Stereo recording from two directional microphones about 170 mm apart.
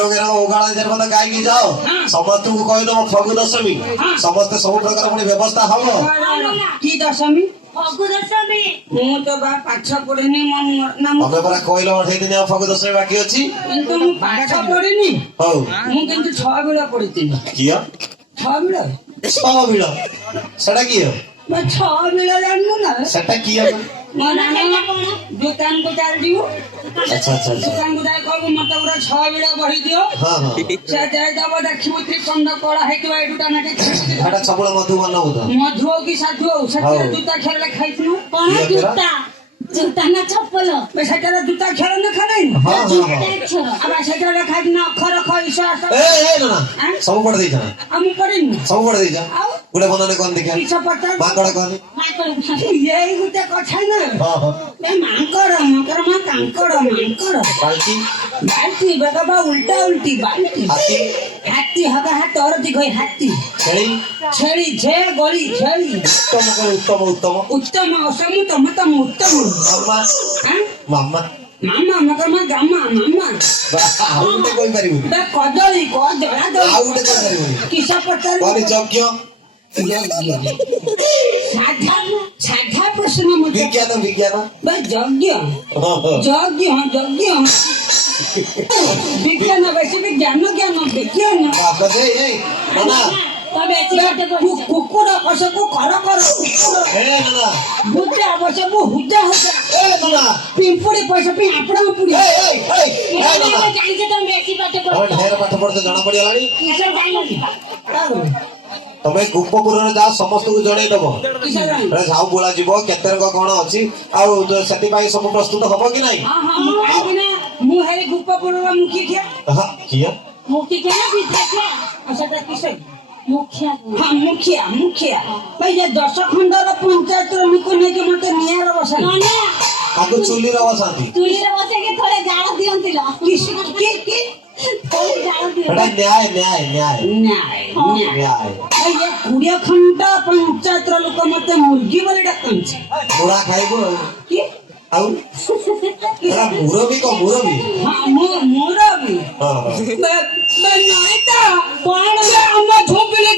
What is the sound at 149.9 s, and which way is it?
Speech, 35° right (ahead or behind).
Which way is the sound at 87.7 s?
35° right (ahead or behind).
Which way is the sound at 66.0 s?
35° right (ahead or behind).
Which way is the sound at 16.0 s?
35° right (ahead or behind).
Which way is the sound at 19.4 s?
35° right (ahead or behind).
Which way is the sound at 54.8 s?
35° right (ahead or behind).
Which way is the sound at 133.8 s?
35° right (ahead or behind).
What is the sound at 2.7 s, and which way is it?
Speech, 30° right (ahead or behind).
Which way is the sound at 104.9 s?
30° right (ahead or behind).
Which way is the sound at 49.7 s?
35° right (ahead or behind).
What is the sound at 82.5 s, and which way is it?
A woman's voice, 35° right (ahead or behind).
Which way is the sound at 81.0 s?
35° right (ahead or behind).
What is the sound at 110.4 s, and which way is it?
A man's voice, 30° right (ahead or behind).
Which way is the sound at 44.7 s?
40° right (ahead or behind).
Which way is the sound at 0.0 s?
30° right (ahead or behind).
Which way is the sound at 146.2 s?
35° right (ahead or behind).